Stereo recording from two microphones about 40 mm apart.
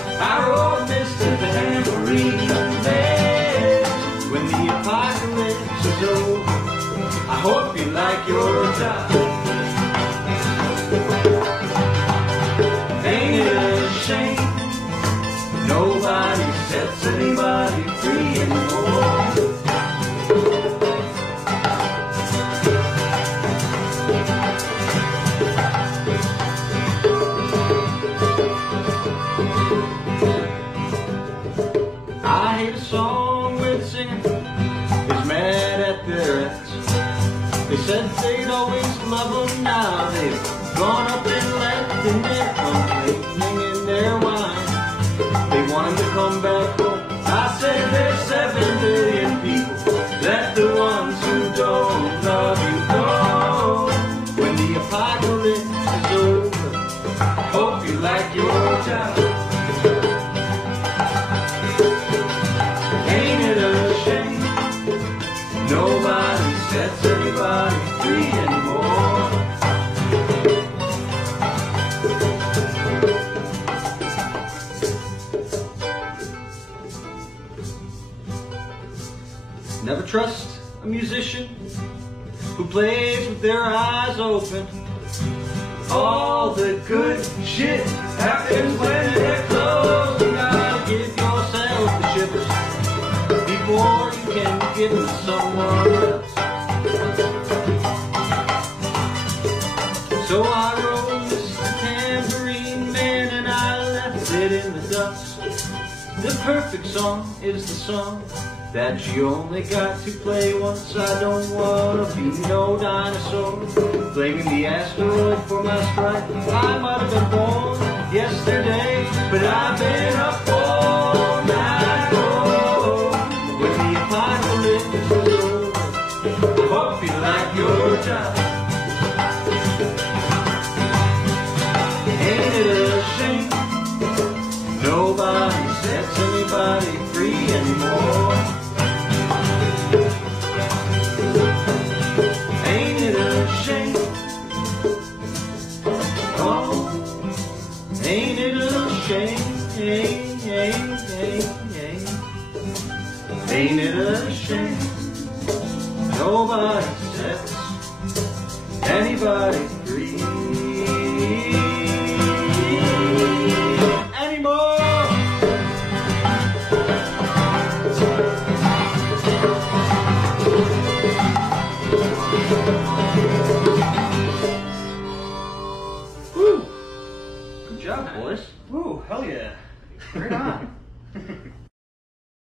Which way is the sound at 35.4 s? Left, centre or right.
Centre.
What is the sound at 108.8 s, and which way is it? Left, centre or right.
Music, centre.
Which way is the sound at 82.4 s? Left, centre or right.
Centre.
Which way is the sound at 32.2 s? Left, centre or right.
Centre.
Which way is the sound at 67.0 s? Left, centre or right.
Centre.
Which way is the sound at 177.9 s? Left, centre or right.
Centre.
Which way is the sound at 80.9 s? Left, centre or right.
Centre.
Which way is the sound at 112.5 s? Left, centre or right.
Centre.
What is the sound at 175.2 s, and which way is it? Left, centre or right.
Music, right.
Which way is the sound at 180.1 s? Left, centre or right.
Centre.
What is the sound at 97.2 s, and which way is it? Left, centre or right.
Music, centre.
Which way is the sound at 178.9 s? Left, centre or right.
Right.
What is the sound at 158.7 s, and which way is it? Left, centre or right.
Music, centre.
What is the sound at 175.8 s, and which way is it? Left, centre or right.
Music, centre.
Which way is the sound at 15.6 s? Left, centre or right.
Centre.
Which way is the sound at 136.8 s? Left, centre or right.
Centre.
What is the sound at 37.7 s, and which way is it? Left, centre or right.
Music, centre.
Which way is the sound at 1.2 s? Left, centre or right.
Centre.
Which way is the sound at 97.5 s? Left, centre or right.
Centre.